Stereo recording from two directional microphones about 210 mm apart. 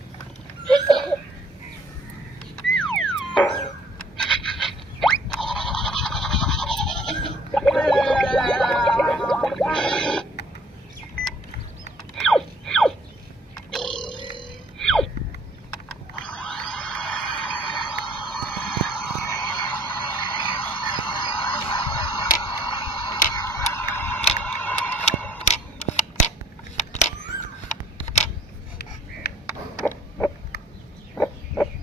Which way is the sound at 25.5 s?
30° left (ahead or behind).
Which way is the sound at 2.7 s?
5° left (ahead or behind).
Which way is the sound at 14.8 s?
Centre (ahead or behind).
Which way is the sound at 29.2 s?
50° left (ahead or behind).